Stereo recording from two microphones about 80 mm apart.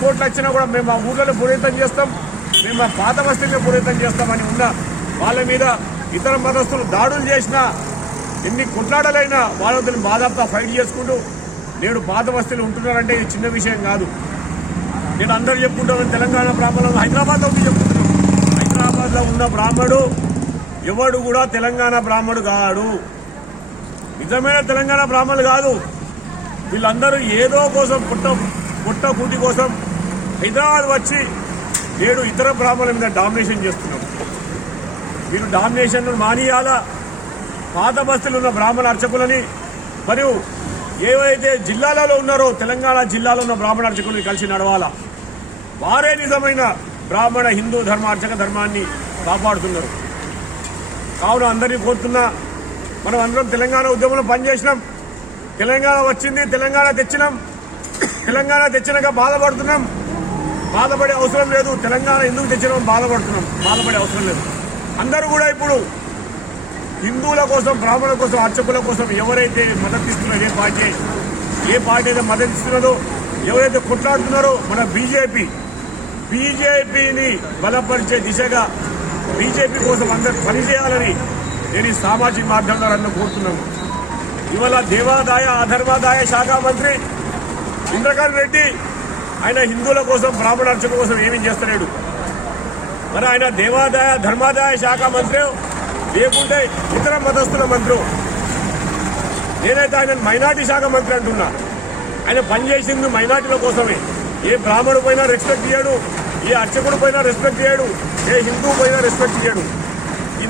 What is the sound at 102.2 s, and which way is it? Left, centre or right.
A man's voice, left.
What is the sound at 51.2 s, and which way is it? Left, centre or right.
Speech, left.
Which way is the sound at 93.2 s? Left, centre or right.
Left.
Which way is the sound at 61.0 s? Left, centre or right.
Left.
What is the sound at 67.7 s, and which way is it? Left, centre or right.
A man's voice, left.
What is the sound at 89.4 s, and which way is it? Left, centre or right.
Speech, left.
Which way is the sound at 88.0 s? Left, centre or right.
Left.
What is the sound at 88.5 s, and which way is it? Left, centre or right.
Vehicle, left.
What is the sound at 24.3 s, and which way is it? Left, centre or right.
Speech, left.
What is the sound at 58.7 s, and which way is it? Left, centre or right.
Speech, left.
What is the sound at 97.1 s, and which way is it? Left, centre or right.
Speech, left.